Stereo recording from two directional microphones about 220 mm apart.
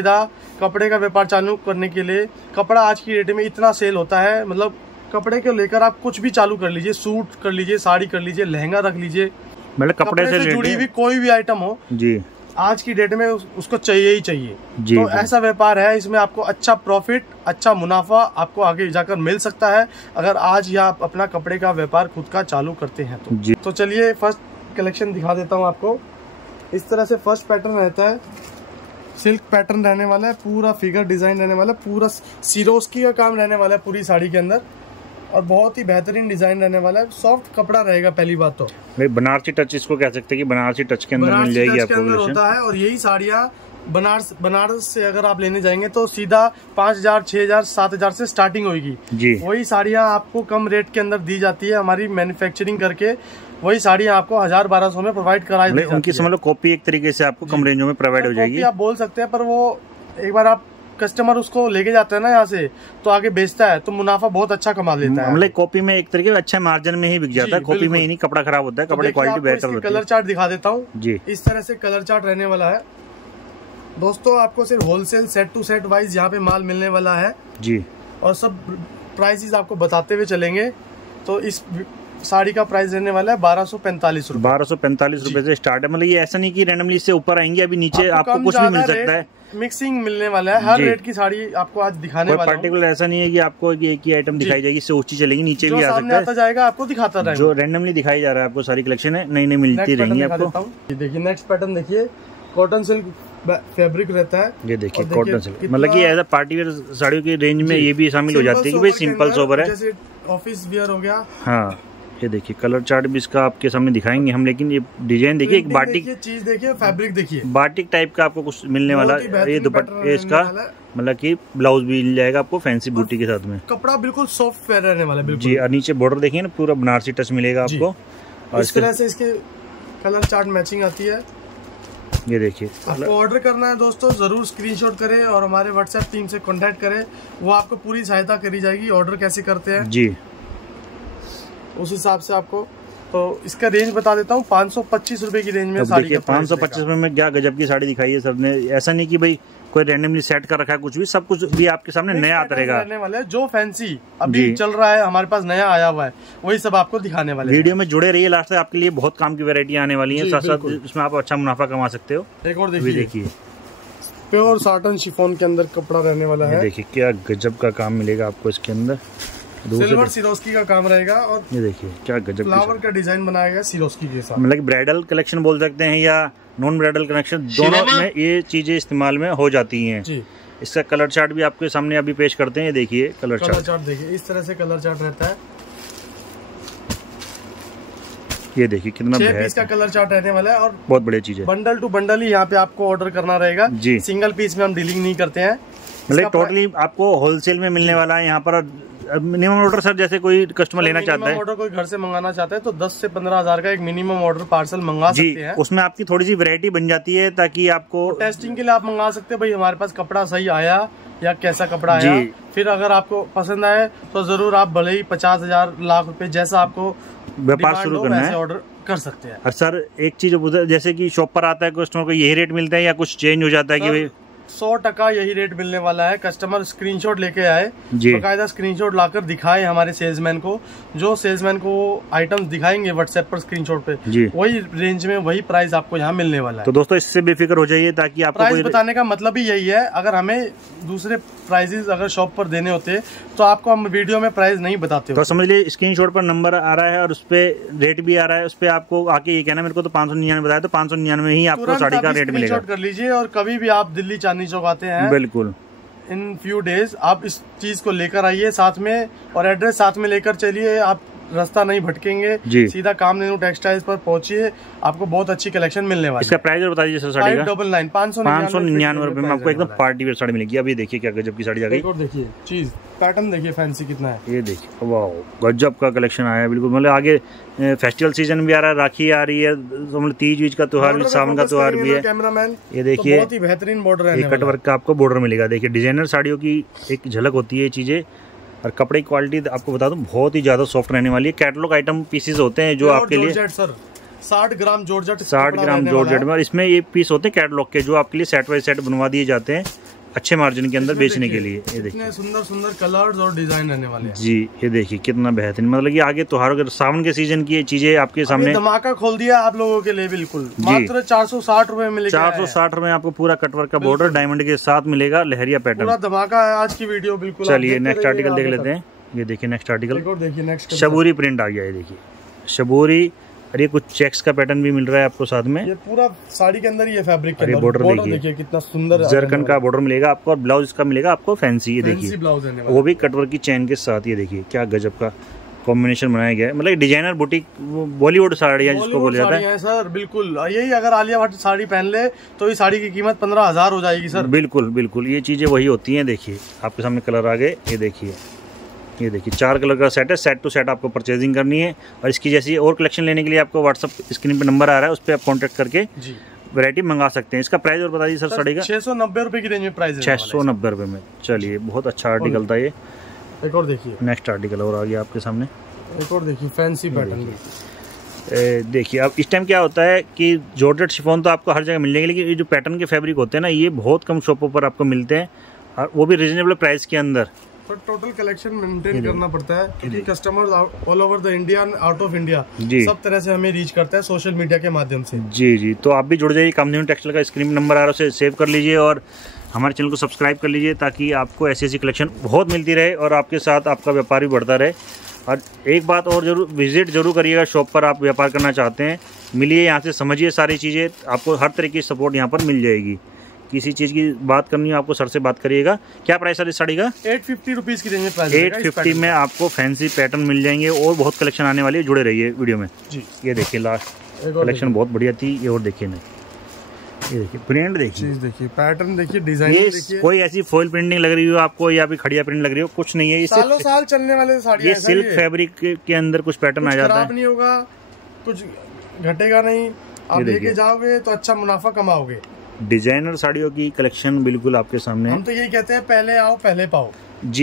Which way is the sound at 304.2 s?
Centre (ahead or behind).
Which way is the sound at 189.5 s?
40° left (ahead or behind).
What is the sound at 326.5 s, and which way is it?
A man's voice, 35° left (ahead or behind).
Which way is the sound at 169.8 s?
50° left (ahead or behind).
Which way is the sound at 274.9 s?
10° right (ahead or behind).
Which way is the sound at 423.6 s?
45° left (ahead or behind).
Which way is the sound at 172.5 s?
45° left (ahead or behind).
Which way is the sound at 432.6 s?
10° left (ahead or behind).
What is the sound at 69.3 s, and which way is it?
Speech, 15° right (ahead or behind).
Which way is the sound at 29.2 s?
35° left (ahead or behind).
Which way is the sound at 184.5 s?
40° left (ahead or behind).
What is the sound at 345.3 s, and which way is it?
Speech, 10° right (ahead or behind).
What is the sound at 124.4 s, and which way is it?
Speech, 35° left (ahead or behind).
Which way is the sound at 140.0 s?
5° left (ahead or behind).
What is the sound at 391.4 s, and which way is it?
A man's voice, centre (ahead or behind).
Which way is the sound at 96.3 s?
Centre (ahead or behind).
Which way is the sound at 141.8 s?
30° left (ahead or behind).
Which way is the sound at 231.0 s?
5° right (ahead or behind).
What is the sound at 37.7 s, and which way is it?
Speech, 40° left (ahead or behind).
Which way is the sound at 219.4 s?
15° right (ahead or behind).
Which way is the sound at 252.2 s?
Centre (ahead or behind).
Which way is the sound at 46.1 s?
Centre (ahead or behind).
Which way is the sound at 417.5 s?
15° right (ahead or behind).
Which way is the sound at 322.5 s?
10° right (ahead or behind).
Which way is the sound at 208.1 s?
5° right (ahead or behind).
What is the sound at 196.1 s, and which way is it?
Speech, 15° right (ahead or behind).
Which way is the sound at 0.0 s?
5° right (ahead or behind).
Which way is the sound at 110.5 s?
45° left (ahead or behind).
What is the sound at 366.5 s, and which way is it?
Speech, 25° left (ahead or behind).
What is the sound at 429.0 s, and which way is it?
Speech, 35° left (ahead or behind).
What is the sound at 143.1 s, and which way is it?
Speech, 5° left (ahead or behind).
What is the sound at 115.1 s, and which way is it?
A man's voice, 5° right (ahead or behind).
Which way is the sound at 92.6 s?
20° right (ahead or behind).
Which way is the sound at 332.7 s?
5° right (ahead or behind).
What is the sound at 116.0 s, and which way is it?
Speech, 35° left (ahead or behind).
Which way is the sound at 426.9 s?
45° left (ahead or behind).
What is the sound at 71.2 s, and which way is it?
Speech, 40° left (ahead or behind).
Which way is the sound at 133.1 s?
45° left (ahead or behind).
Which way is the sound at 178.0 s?
5° right (ahead or behind).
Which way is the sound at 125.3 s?
Centre (ahead or behind).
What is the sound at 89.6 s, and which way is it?
Speech, centre (ahead or behind).